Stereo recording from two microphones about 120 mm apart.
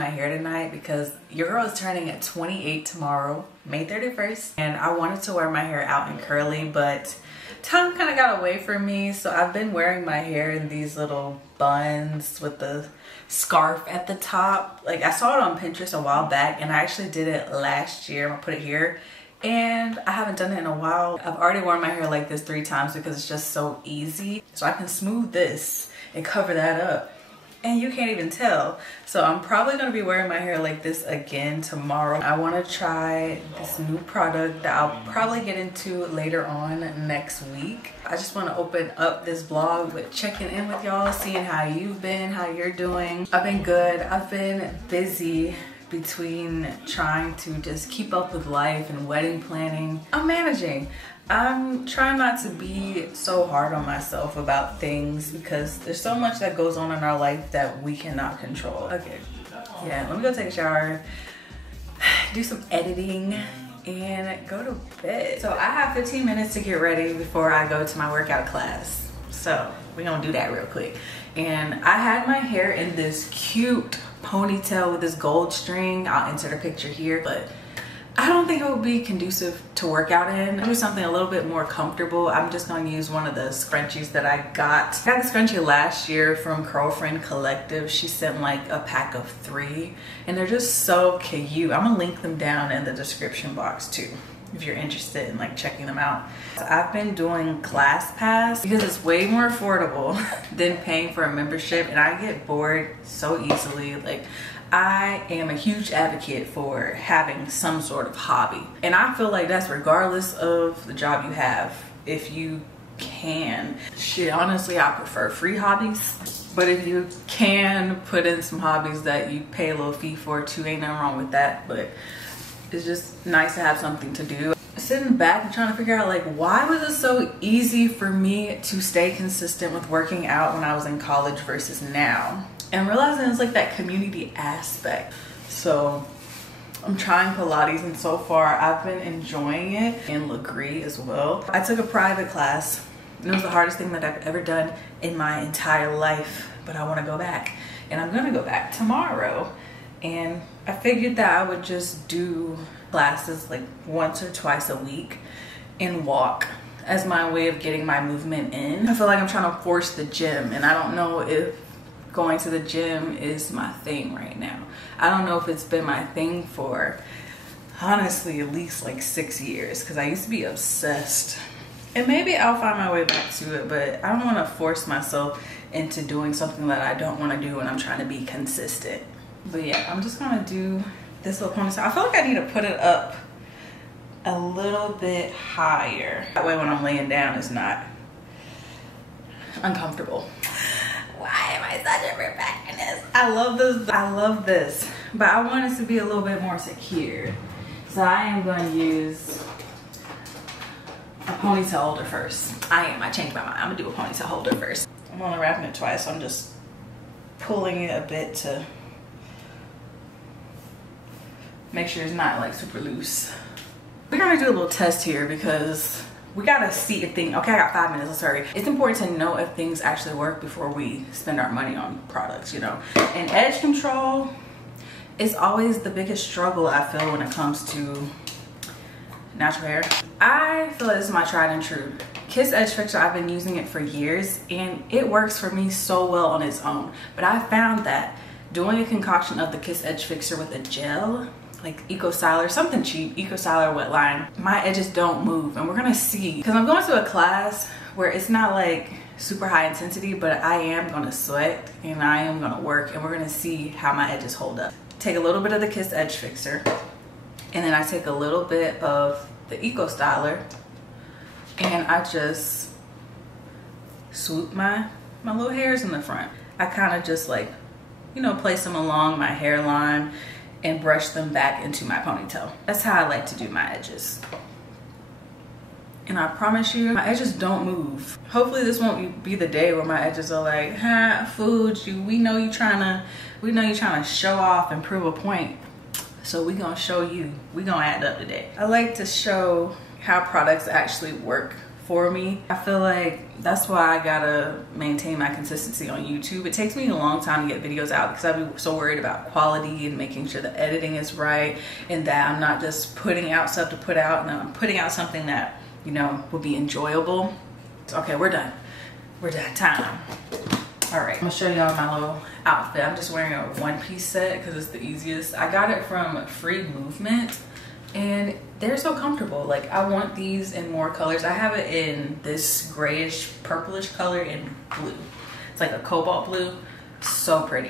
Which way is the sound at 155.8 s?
Centre (ahead or behind).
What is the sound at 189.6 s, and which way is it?
Speech, centre (ahead or behind).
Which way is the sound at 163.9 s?
Centre (ahead or behind).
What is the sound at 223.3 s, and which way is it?
Speech, 15° left (ahead or behind).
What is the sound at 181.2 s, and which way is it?
Speech, centre (ahead or behind).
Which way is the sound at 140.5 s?
Centre (ahead or behind).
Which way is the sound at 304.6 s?
Centre (ahead or behind).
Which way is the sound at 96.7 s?
5° left (ahead or behind).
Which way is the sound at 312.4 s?
Centre (ahead or behind).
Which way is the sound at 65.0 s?
Centre (ahead or behind).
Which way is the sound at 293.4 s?
Centre (ahead or behind).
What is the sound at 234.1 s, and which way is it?
A woman's voice, centre (ahead or behind).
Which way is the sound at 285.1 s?
10° left (ahead or behind).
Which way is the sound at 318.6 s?
Centre (ahead or behind).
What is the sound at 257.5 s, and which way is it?
Speech, centre (ahead or behind).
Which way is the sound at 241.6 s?
Centre (ahead or behind).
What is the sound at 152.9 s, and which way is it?
A woman's voice, centre (ahead or behind).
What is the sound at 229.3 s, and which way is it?
A woman's voice, 5° left (ahead or behind).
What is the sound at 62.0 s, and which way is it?
Speech, centre (ahead or behind).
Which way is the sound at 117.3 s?
Centre (ahead or behind).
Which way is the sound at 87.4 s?
Centre (ahead or behind).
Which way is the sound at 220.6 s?
15° left (ahead or behind).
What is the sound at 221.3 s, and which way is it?
A woman's voice, 5° left (ahead or behind).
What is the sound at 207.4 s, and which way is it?
Speech, centre (ahead or behind).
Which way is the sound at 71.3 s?
Centre (ahead or behind).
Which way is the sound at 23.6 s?
Centre (ahead or behind).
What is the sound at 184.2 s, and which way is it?
Speech, 5° left (ahead or behind).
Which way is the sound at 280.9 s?
Centre (ahead or behind).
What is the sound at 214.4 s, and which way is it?
A woman's voice, centre (ahead or behind).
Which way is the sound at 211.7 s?
5° left (ahead or behind).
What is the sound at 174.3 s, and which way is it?
Speech, centre (ahead or behind).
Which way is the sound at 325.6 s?
15° left (ahead or behind).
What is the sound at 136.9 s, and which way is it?
A woman's voice, centre (ahead or behind).